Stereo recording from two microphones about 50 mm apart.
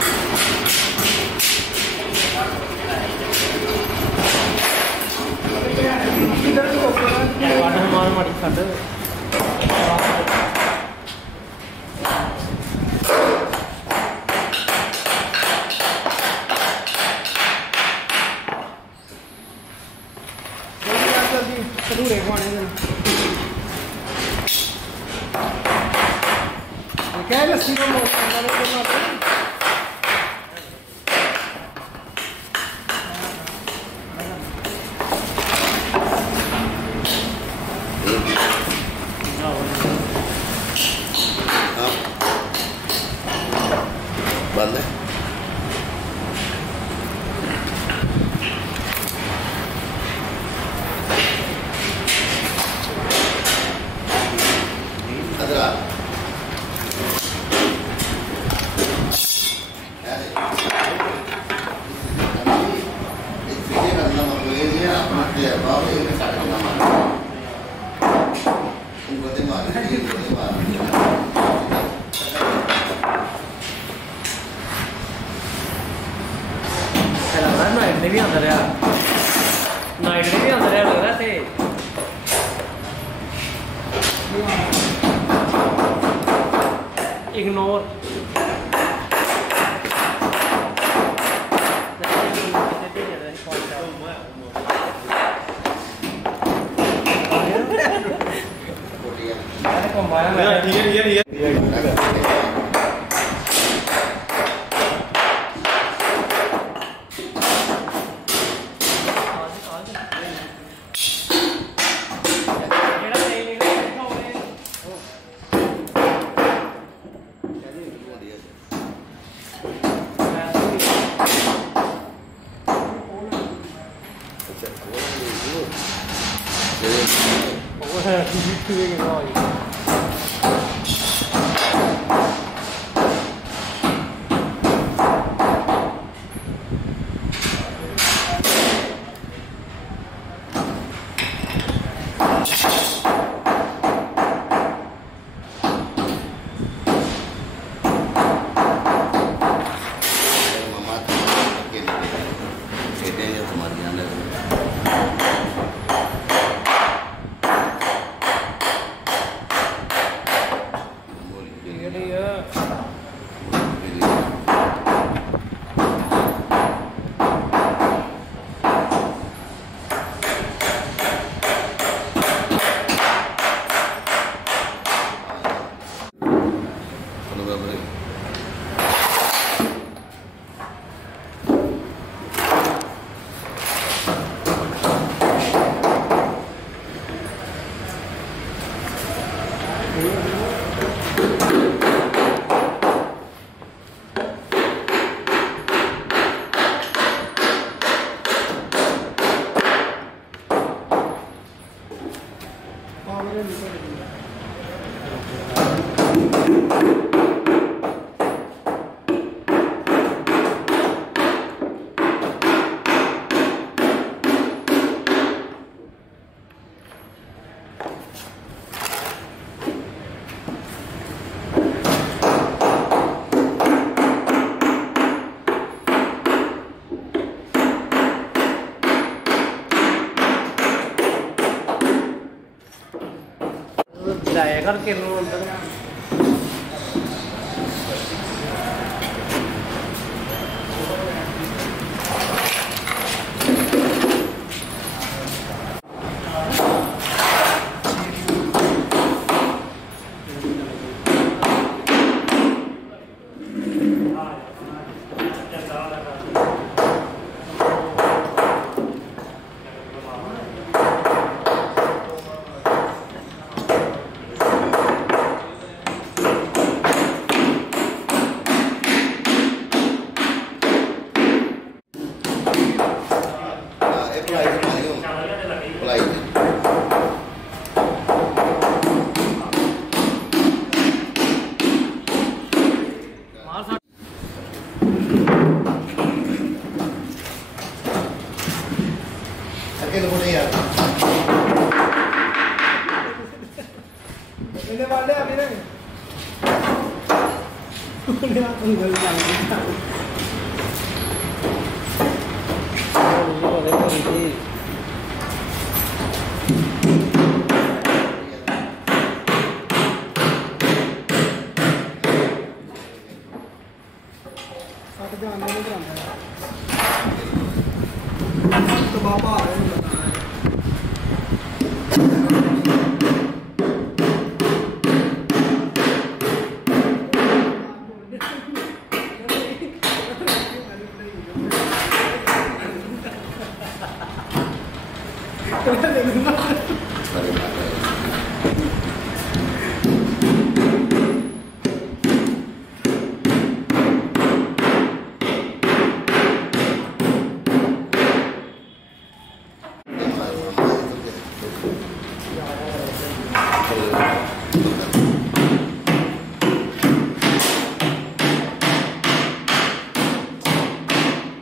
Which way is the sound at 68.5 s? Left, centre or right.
Centre.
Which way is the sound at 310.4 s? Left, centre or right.
Centre.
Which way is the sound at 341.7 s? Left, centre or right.
Centre.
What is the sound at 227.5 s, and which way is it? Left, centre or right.
Hammer, centre.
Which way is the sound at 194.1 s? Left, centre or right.
Centre.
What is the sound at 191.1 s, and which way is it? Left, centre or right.
Tap, centre.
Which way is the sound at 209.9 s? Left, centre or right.
Centre.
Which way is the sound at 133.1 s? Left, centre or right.
Centre.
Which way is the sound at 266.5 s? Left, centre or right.
Centre.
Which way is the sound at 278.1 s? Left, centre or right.
Left.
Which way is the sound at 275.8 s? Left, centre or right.
Left.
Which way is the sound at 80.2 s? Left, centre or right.
Centre.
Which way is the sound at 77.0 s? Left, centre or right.
Centre.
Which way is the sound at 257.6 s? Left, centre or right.
Left.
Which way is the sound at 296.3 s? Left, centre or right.
Centre.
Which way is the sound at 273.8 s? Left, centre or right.
Left.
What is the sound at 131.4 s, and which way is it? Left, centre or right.
Hammer, centre.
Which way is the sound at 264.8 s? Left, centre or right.
Centre.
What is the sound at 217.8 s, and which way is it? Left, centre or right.
Chopping, centre.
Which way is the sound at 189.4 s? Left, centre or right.
Centre.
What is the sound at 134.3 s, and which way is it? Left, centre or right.
Clip-clop, centre.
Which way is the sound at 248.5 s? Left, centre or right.
Centre.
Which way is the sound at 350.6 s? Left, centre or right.
Centre.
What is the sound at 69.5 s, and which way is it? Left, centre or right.
A man's voice, centre.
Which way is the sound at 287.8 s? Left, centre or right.
Centre.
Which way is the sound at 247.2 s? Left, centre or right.
Centre.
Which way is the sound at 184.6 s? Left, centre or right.
Centre.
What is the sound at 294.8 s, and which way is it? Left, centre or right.
Speech, left.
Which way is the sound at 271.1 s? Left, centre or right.
Centre.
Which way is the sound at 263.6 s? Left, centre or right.
Centre.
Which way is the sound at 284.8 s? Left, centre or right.
Centre.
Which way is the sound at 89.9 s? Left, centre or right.
Centre.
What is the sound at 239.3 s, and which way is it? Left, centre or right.
Vehicle, centre.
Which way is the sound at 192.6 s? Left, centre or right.
Centre.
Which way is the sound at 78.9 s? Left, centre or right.
Left.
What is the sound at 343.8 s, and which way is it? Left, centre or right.
Hammer, centre.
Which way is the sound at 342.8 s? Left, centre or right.
Centre.